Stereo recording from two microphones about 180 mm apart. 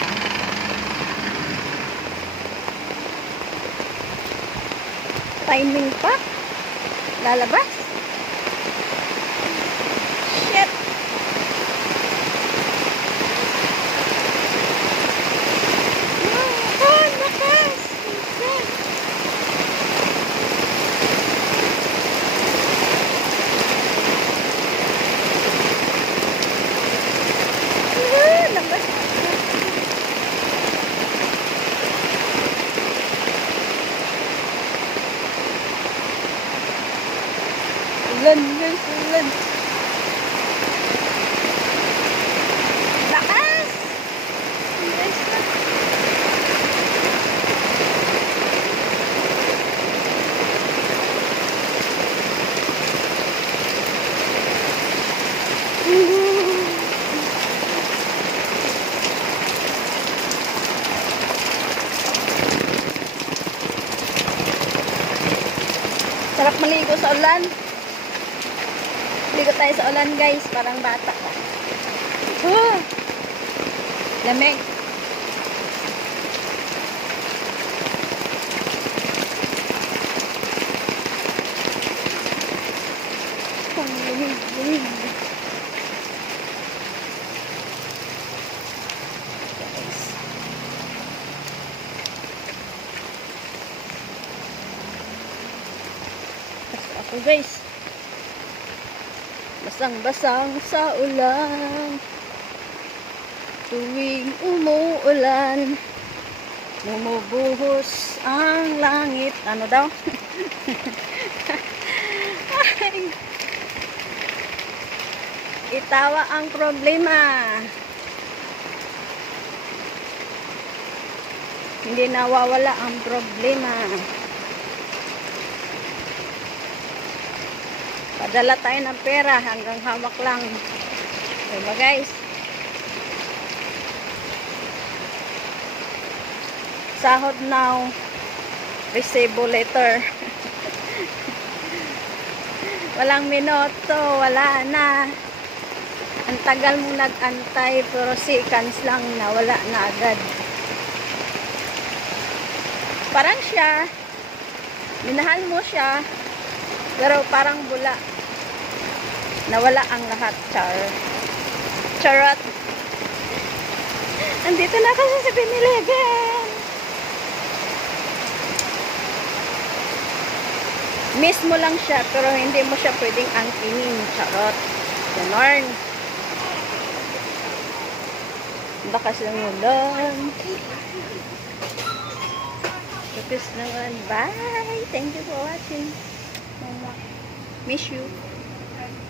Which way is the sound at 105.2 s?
Centre (ahead or behind).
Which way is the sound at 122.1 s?
15° right (ahead or behind).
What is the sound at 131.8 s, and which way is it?
Speech, 10° right (ahead or behind).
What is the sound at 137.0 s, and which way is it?
Speech, 10° right (ahead or behind).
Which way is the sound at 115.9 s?
10° right (ahead or behind).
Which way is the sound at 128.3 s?
10° right (ahead or behind).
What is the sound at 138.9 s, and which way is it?
Speech, 5° right (ahead or behind).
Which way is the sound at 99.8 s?
10° right (ahead or behind).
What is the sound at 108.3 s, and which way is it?
Speech, 20° right (ahead or behind).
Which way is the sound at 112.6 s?
15° right (ahead or behind).